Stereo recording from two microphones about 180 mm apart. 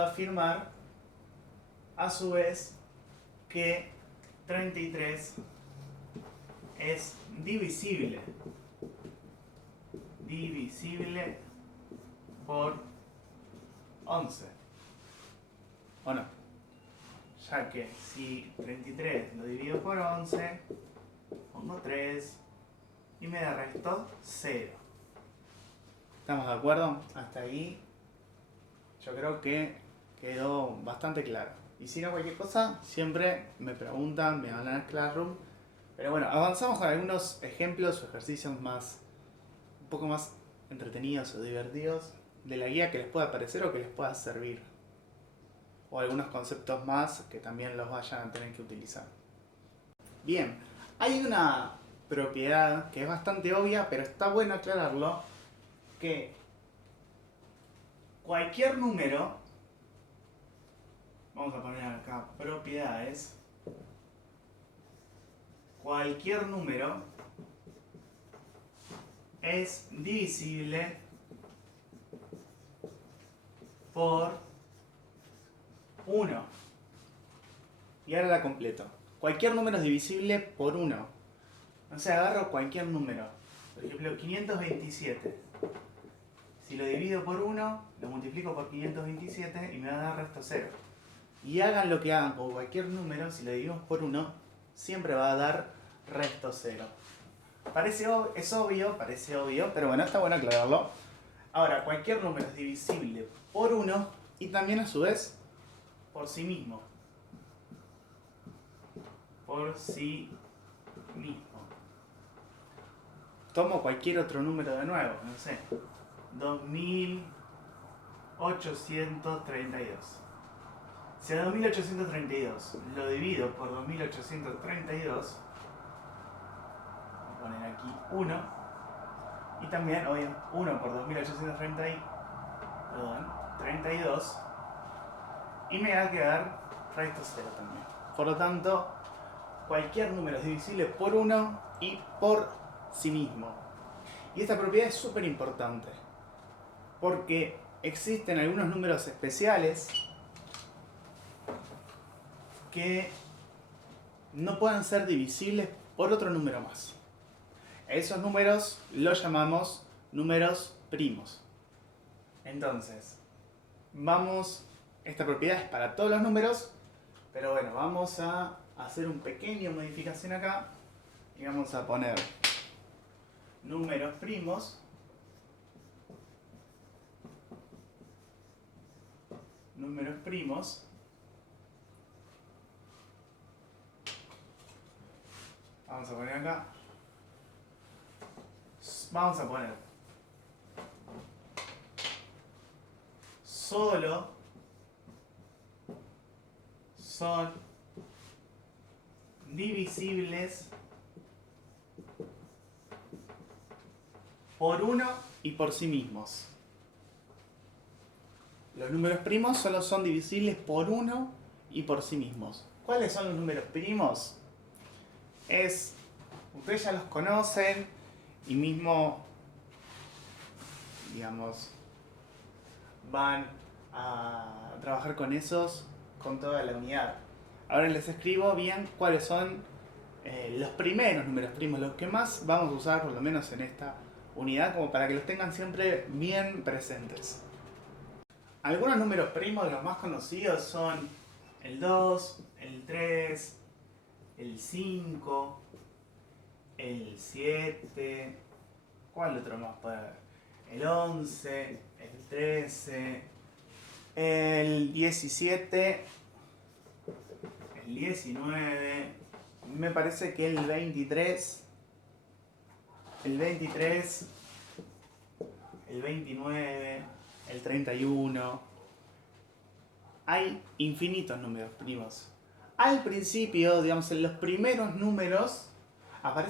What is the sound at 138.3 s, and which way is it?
Speech, 20° right (ahead or behind).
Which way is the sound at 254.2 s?
20° right (ahead or behind).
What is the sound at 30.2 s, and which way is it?
Speech, 30° right (ahead or behind).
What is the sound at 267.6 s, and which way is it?
Speech, 20° right (ahead or behind).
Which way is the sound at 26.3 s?
30° right (ahead or behind).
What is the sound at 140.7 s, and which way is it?
Speech, 30° right (ahead or behind).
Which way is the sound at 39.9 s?
25° right (ahead or behind).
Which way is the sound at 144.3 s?
25° right (ahead or behind).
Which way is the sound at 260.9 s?
20° right (ahead or behind).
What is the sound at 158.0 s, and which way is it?
Speech, 25° right (ahead or behind).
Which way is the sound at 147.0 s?
25° right (ahead or behind).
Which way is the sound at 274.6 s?
20° right (ahead or behind).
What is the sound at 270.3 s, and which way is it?
Speech, 25° right (ahead or behind).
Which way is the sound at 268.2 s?
40° right (ahead or behind).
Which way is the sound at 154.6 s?
25° right (ahead or behind).